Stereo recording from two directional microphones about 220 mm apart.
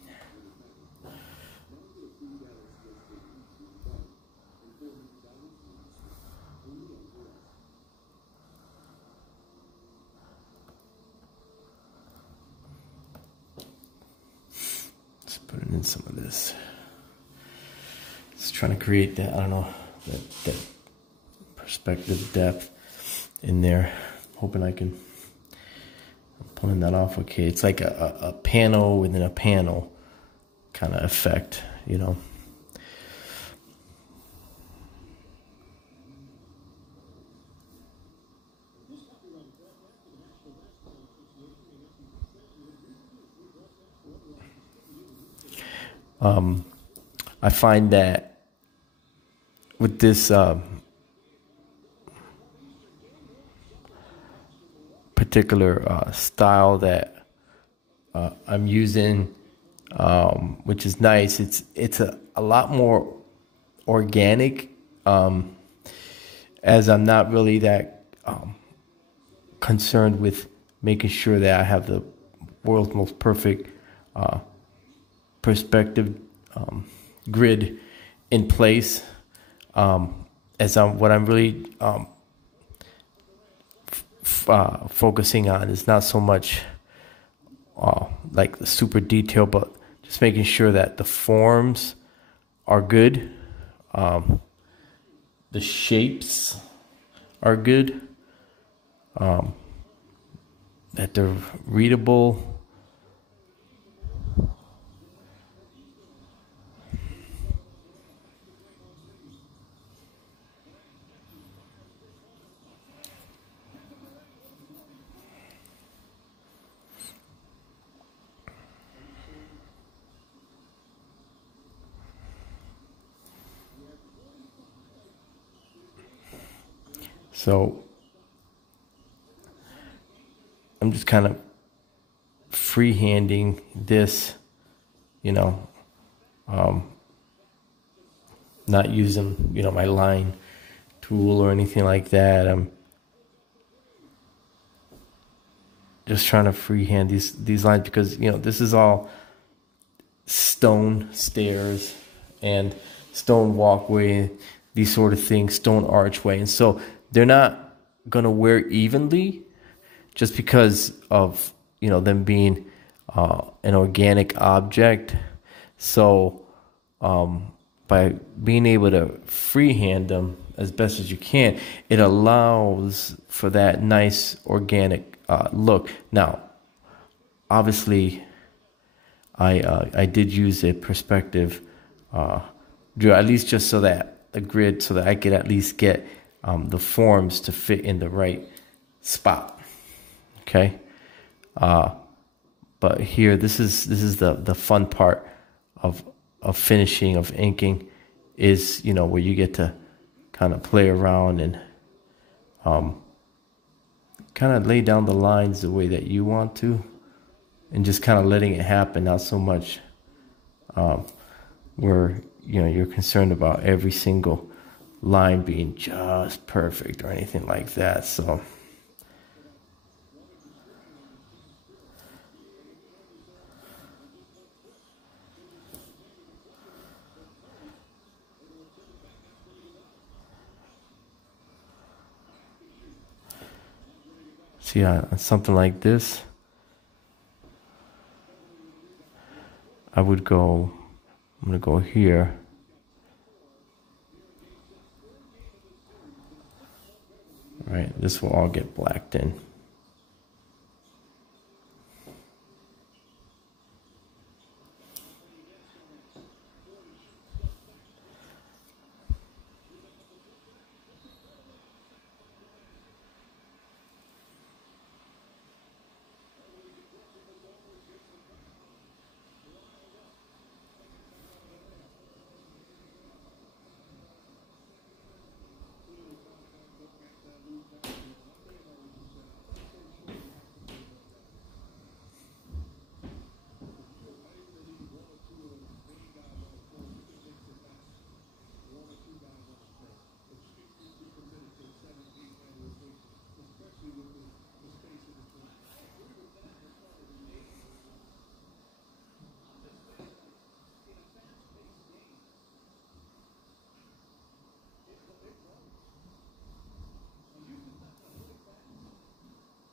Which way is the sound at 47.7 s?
40° left (ahead or behind).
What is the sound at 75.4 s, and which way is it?
Speech, 50° left (ahead or behind).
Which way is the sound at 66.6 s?
45° left (ahead or behind).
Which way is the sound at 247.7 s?
45° left (ahead or behind).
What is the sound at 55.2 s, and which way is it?
Speech, 45° left (ahead or behind).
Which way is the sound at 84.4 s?
45° left (ahead or behind).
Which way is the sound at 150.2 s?
45° left (ahead or behind).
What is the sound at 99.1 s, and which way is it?
Speech, 45° left (ahead or behind).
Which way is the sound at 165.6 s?
45° left (ahead or behind).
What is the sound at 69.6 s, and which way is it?
Speech, 45° left (ahead or behind).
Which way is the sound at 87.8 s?
45° left (ahead or behind).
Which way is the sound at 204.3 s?
45° left (ahead or behind).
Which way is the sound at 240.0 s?
50° left (ahead or behind).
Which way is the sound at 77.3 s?
40° left (ahead or behind).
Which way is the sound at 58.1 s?
40° left (ahead or behind).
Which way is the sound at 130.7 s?
45° left (ahead or behind).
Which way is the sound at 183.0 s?
45° left (ahead or behind).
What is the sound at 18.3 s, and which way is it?
Speech, 45° left (ahead or behind).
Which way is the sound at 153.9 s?
40° left (ahead or behind).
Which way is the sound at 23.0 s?
35° left (ahead or behind).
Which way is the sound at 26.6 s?
45° left (ahead or behind).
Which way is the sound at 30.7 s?
40° left (ahead or behind).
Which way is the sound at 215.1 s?
45° left (ahead or behind).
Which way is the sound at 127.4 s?
45° left (ahead or behind).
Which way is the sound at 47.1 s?
40° left (ahead or behind).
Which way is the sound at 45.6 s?
35° left (ahead or behind).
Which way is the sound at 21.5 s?
45° left (ahead or behind).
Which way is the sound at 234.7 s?
50° left (ahead or behind).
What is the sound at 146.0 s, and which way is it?
Speech, 45° left (ahead or behind).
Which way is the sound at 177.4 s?
45° left (ahead or behind).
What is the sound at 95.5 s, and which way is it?
Speech, 20° left (ahead or behind).